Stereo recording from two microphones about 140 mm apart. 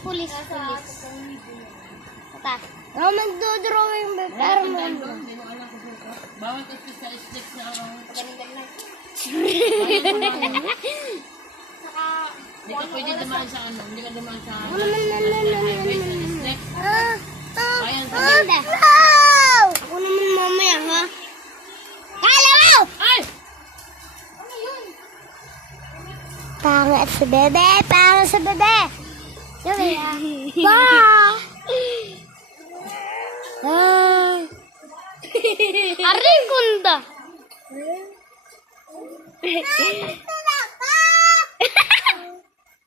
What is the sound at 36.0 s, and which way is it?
A child's voice, centre (ahead or behind).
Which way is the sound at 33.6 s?
40° right (ahead or behind).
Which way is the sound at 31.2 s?
35° right (ahead or behind).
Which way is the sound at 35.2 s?
80° right.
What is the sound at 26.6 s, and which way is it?
Speech, 75° right (ahead or behind).